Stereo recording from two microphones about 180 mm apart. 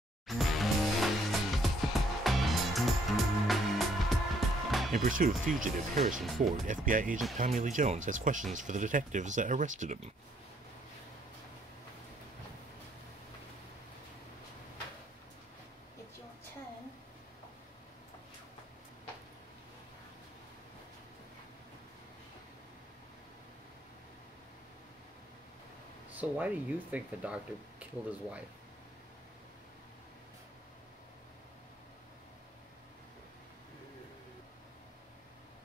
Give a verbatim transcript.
In pursuit of fugitive Harrison Ford, F B I agent Tommy Lee Jones has questions for the detectives that arrested him. It's your turn. So why do you think the doctor killed his wife?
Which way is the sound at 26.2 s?
10° right (ahead or behind).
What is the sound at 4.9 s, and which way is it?
Speech, 50° right (ahead or behind).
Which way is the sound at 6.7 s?
50° right (ahead or behind).